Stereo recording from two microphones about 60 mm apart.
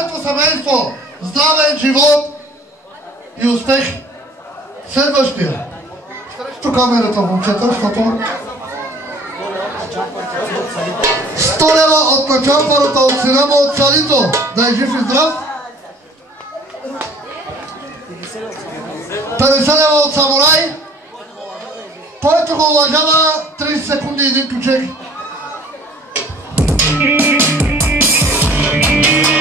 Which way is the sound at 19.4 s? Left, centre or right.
Right.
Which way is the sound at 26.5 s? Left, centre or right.
Right.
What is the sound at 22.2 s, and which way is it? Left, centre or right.
A man's voice, right.